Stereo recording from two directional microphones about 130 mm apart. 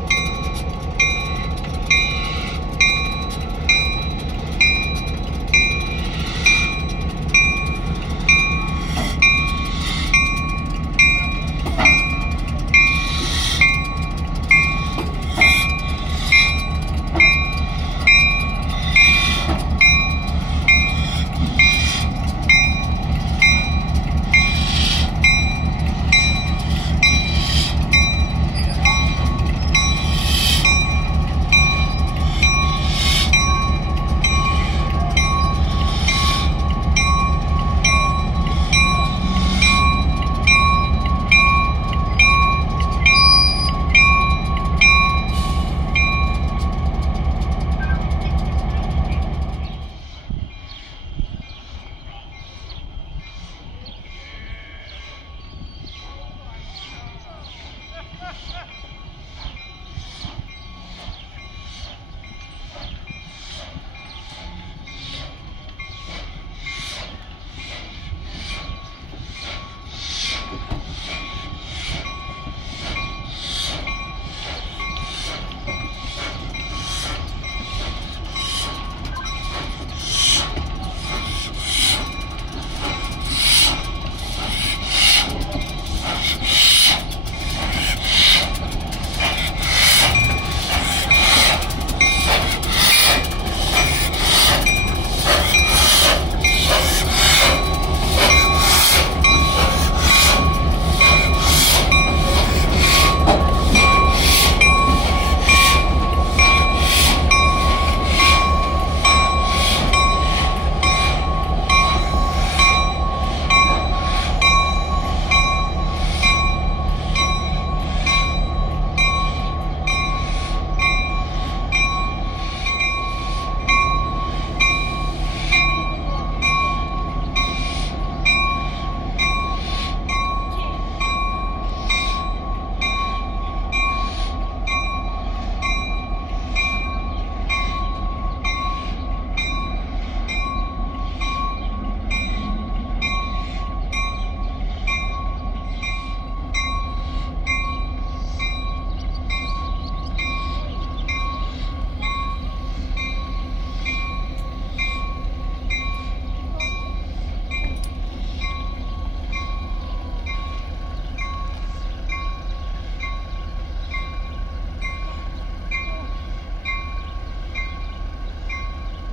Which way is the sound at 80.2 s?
20° right (ahead or behind).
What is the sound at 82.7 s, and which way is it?
Train, 20° right (ahead or behind).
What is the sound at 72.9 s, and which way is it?
Train, 5° right (ahead or behind).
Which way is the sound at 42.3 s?
Centre (ahead or behind).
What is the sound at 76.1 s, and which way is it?
Train, 20° right (ahead or behind).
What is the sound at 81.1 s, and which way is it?
Rub, 20° right (ahead or behind).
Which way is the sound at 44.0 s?
5° left (ahead or behind).